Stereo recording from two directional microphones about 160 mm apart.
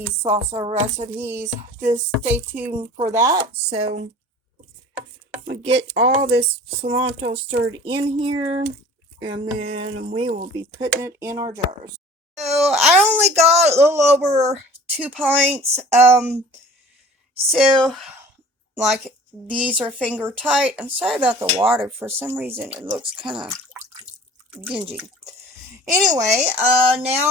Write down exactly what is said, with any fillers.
salsa recipes. Just stay tuned for that. So we'll get all this cilantro stirred in here, and then we will be putting it in our jars. So I only got a little over two pints. Um, so like these are finger tight. I'm sorry about the water. For some reason it looks kind of dingy. Anyway, uh, now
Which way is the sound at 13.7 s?
15° right (ahead or behind).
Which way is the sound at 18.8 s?
Centre (ahead or behind).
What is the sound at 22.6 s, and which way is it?
Speech, centre (ahead or behind).